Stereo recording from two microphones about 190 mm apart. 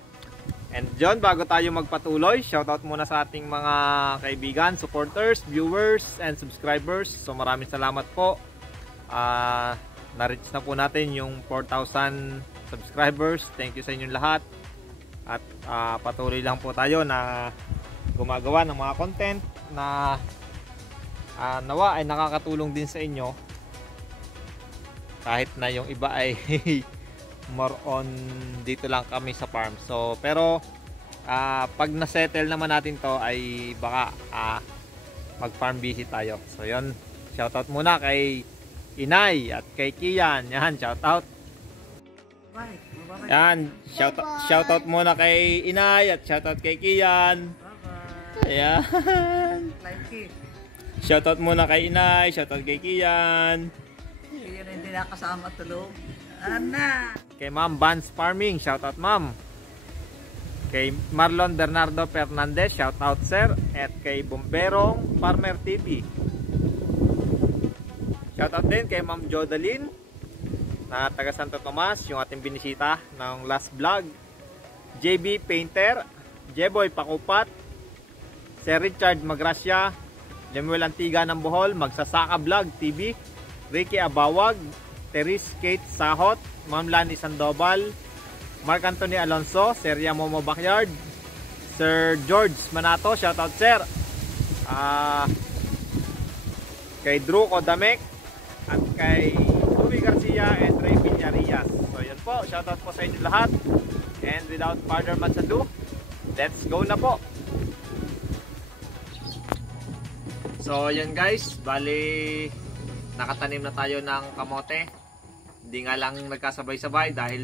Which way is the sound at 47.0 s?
25° left (ahead or behind).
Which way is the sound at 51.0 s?
25° left (ahead or behind).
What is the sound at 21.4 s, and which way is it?
Speech, centre (ahead or behind).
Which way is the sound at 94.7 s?
10° left (ahead or behind).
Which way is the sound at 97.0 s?
10° left (ahead or behind).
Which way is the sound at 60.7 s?
10° left (ahead or behind).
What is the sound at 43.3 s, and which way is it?
Music, 25° left (ahead or behind).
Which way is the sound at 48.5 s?
25° left (ahead or behind).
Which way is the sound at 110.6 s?
5° left (ahead or behind).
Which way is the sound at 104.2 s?
10° left (ahead or behind).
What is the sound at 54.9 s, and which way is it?
Speech, centre (ahead or behind).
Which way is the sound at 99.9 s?
10° left (ahead or behind).